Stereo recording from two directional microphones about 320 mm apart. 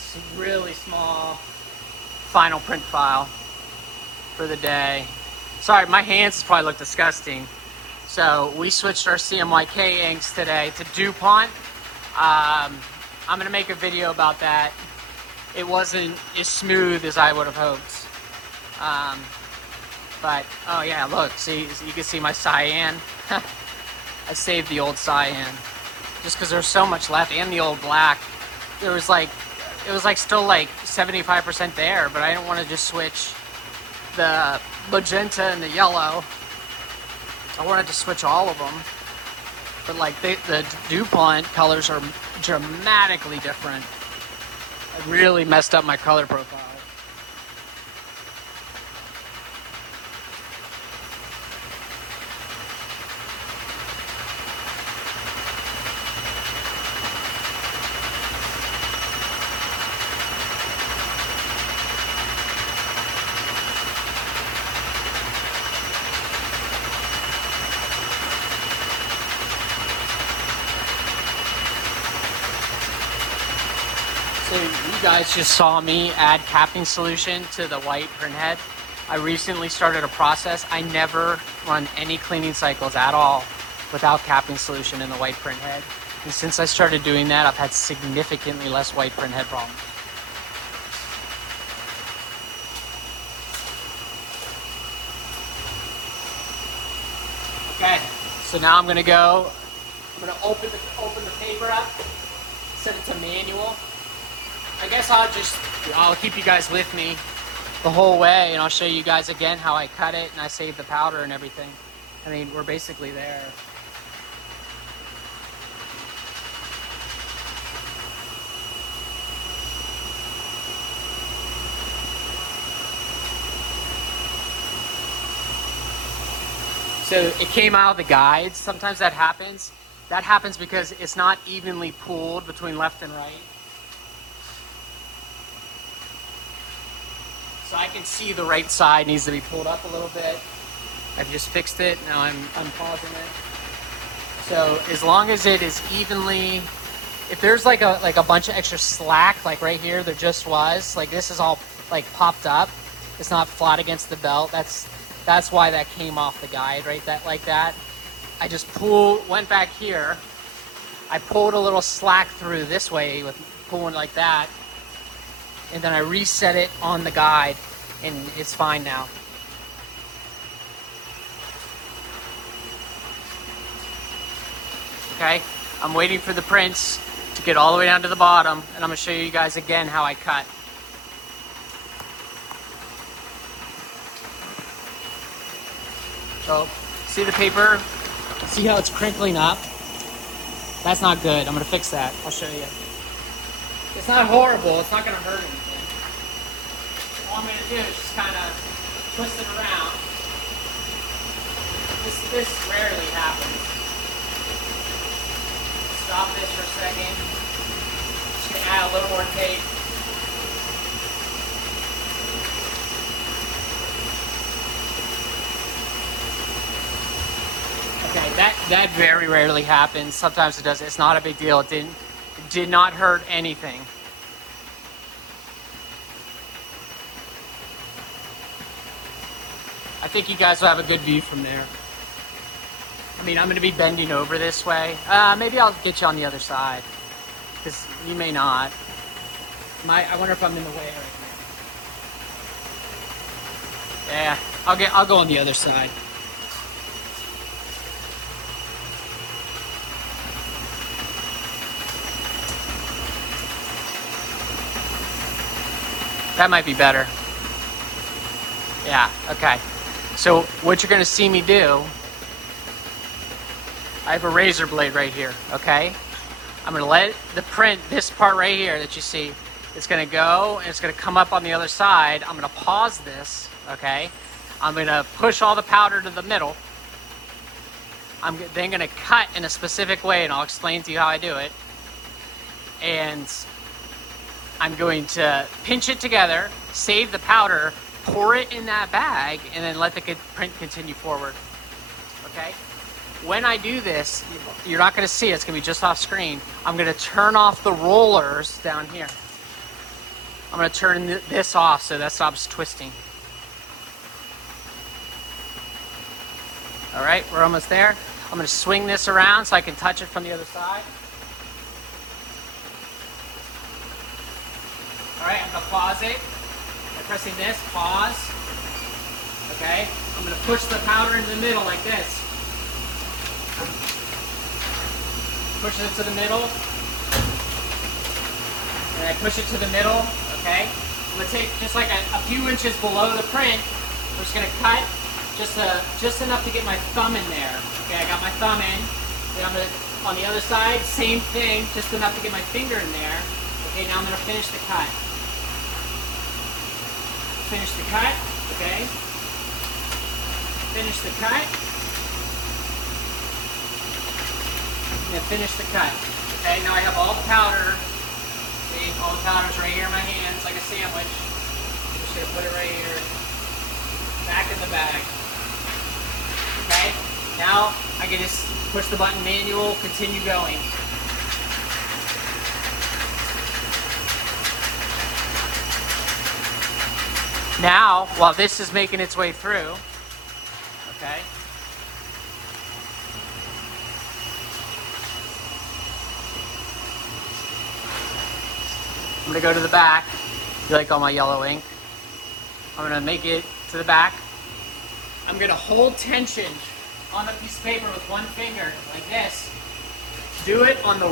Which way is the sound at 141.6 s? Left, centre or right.
Right.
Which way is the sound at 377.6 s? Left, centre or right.
Centre.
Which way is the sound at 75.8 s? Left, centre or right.
Centre.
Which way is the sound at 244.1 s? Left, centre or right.
Centre.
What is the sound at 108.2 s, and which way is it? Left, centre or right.
Speech, centre.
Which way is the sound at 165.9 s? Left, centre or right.
Centre.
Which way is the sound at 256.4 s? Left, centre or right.
Centre.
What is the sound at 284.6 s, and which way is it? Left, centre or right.
Speech, centre.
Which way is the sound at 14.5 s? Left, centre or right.
Right.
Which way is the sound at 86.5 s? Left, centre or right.
Centre.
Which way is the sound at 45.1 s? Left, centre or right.
Right.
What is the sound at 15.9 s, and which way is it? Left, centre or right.
Speech, centre.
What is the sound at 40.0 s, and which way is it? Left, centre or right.
Speech, centre.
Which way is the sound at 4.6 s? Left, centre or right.
Centre.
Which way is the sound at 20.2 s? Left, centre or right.
Centre.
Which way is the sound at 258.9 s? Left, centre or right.
Centre.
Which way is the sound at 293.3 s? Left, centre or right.
Centre.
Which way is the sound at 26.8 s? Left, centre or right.
Centre.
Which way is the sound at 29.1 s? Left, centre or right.
Centre.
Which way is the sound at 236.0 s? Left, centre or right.
Centre.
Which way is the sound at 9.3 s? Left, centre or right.
Centre.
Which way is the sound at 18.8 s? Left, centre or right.
Centre.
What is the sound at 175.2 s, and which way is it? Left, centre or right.
Speech, centre.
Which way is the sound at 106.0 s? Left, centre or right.
Right.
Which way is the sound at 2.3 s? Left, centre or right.
Centre.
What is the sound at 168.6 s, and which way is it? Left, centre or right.
Speech, centre.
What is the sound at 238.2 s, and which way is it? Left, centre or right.
Speech, centre.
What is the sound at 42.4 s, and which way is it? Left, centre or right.
Speech, centre.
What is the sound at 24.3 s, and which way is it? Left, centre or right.
Speech, centre.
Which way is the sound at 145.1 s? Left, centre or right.
Centre.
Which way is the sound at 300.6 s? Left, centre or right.
Centre.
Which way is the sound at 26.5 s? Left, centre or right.
Centre.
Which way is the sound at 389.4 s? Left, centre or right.
Centre.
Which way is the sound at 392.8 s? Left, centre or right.
Centre.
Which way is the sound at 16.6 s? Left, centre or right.
Centre.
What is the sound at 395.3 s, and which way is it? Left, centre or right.
Speech, left.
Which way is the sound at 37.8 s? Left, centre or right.
Centre.